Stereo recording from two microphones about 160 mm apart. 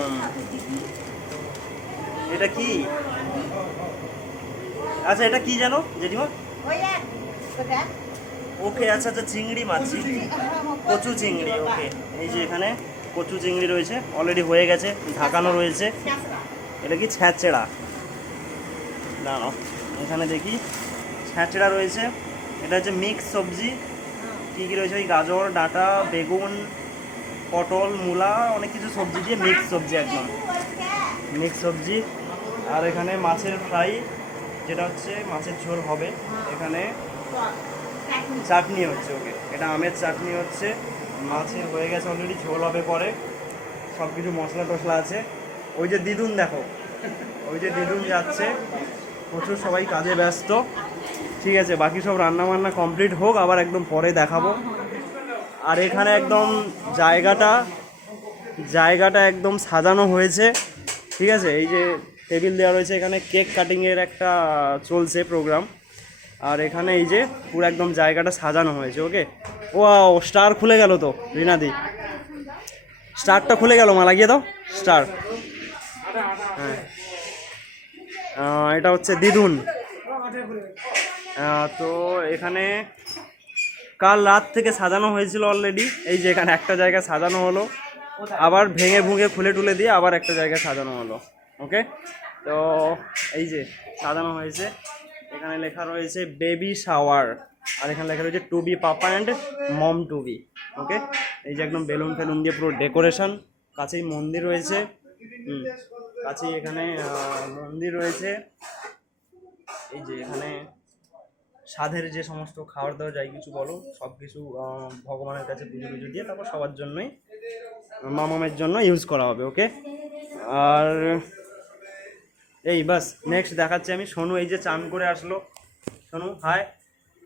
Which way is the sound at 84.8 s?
Centre (ahead or behind).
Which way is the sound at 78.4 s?
25° left (ahead or behind).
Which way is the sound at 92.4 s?
20° left (ahead or behind).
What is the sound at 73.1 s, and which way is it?
Speech, 20° left (ahead or behind).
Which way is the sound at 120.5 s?
10° left (ahead or behind).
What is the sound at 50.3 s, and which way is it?
Speech, 35° left (ahead or behind).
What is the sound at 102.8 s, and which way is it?
Speech, 35° left (ahead or behind).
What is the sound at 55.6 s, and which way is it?
Speech, 20° left (ahead or behind).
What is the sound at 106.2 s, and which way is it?
Speech, 25° left (ahead or behind).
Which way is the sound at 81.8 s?
5° left (ahead or behind).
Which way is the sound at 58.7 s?
20° left (ahead or behind).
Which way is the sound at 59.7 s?
15° left (ahead or behind).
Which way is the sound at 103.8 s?
20° left (ahead or behind).